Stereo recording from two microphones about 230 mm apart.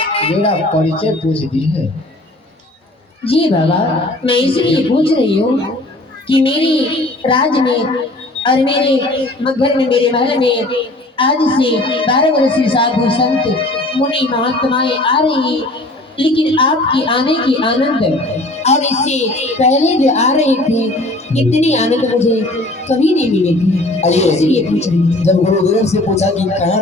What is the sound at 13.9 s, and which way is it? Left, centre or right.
A woman's voice, left.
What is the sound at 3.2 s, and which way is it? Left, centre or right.
A woman's voice, left.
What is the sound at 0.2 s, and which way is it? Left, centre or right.
A woman's voice, left.